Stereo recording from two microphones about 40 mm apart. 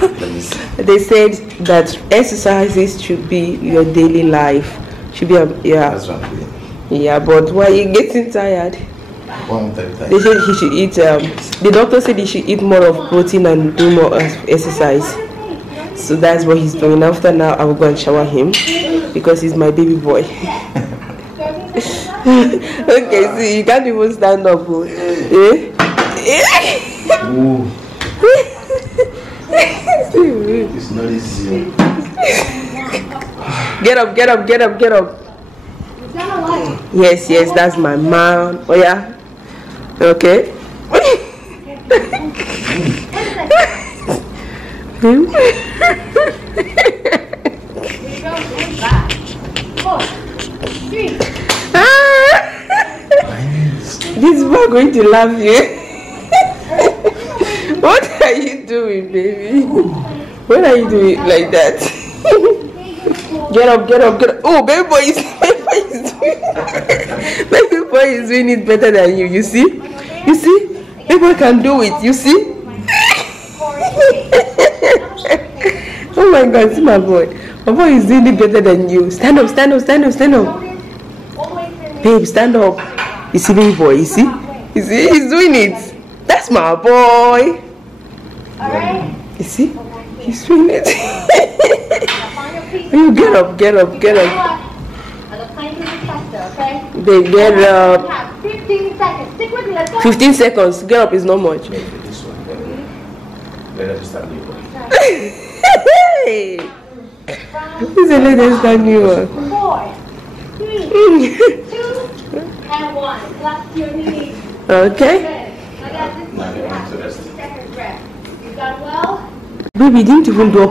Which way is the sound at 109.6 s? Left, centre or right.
Centre.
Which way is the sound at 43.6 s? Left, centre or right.
Centre.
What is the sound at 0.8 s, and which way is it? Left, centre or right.
Speech, centre.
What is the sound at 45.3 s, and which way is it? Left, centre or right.
Speech, centre.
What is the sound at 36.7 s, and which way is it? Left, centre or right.
A man's voice, centre.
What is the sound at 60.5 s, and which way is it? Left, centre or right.
A woman's voice, centre.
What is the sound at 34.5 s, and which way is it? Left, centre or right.
A man's voice, centre.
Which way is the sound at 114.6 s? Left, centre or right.
Centre.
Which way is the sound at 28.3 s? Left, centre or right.
Centre.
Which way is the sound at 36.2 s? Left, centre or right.
Centre.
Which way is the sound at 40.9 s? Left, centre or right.
Centre.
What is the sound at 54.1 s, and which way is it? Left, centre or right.
Speech, centre.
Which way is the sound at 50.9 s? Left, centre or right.
Centre.